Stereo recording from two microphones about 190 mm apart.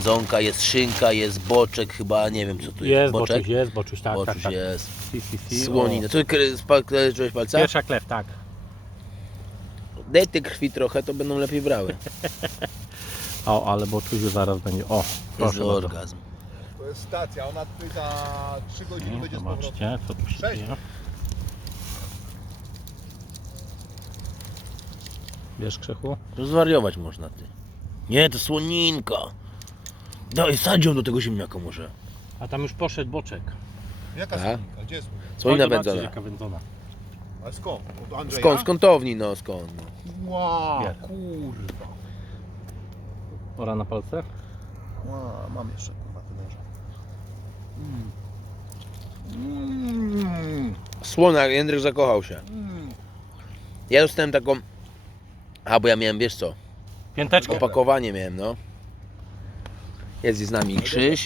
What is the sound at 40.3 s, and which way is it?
Speech, 20° right (ahead or behind).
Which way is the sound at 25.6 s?
20° left (ahead or behind).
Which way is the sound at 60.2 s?
Centre (ahead or behind).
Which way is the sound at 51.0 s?
Centre (ahead or behind).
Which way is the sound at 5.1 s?
10° left (ahead or behind).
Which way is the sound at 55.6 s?
Centre (ahead or behind).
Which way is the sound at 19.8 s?
Centre (ahead or behind).